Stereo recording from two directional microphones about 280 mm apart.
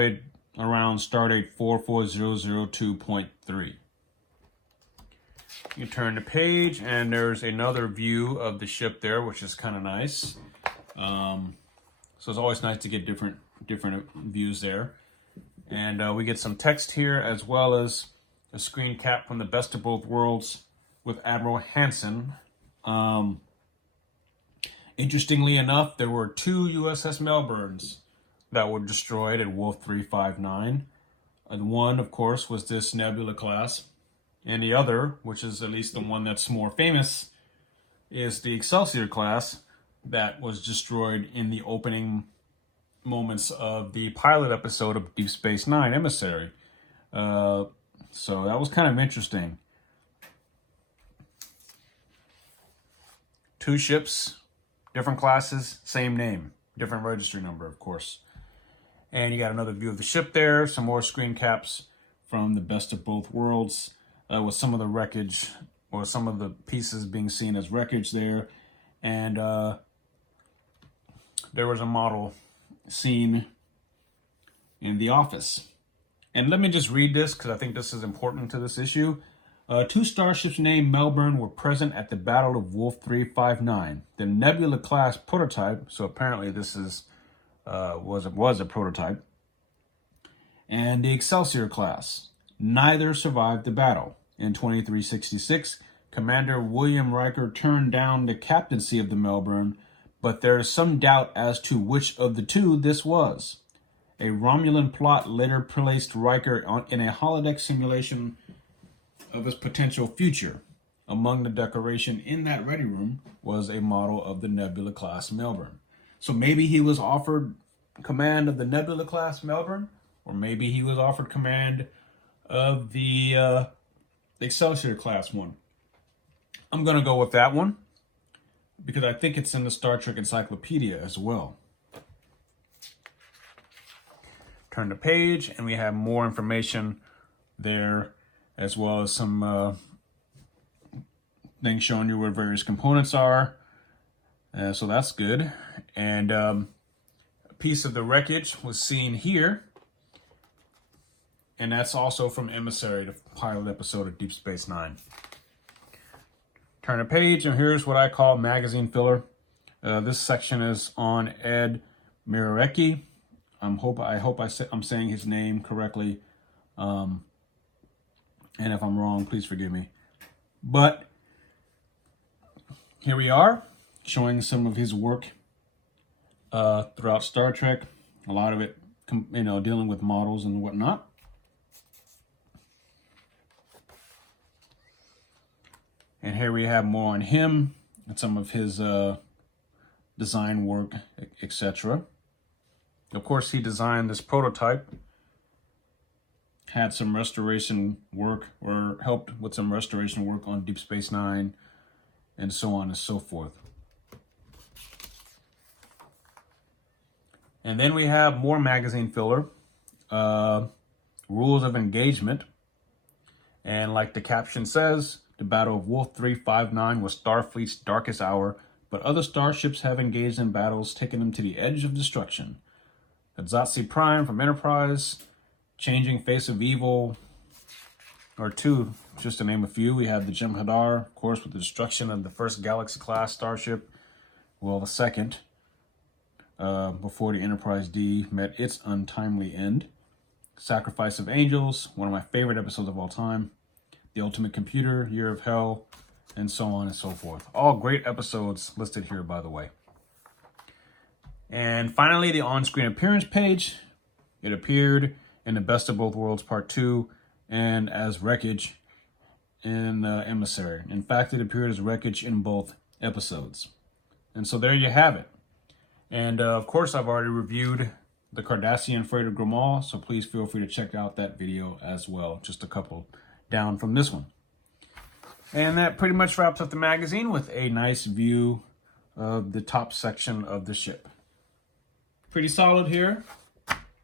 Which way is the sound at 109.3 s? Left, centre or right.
Left.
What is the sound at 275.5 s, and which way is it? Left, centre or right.
Speech, centre.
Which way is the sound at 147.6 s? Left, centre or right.
Centre.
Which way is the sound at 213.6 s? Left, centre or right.
Centre.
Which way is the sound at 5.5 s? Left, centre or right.
Centre.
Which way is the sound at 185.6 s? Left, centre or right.
Centre.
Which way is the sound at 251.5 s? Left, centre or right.
Centre.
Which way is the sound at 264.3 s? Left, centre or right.
Centre.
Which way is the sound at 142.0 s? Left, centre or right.
Centre.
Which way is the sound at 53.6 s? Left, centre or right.
Centre.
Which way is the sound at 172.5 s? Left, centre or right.
Centre.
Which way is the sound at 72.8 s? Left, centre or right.
Left.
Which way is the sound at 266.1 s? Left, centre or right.
Centre.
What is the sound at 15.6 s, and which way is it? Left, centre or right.
Speech, centre.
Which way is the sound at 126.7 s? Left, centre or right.
Left.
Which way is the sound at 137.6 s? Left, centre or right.
Left.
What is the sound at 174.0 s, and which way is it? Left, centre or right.
Speech, left.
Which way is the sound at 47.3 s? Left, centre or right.
Centre.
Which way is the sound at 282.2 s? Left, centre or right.
Left.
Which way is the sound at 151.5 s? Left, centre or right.
Centre.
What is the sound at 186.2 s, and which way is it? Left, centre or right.
Speech, centre.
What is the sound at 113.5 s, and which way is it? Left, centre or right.
Speech, centre.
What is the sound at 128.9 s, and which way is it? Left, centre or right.
Speech, left.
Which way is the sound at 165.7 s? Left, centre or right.
Left.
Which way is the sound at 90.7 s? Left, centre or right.
Centre.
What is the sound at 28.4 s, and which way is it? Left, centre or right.
Speech, centre.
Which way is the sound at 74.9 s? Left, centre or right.
Left.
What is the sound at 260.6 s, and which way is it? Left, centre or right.
Speech, centre.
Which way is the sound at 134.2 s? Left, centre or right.
Centre.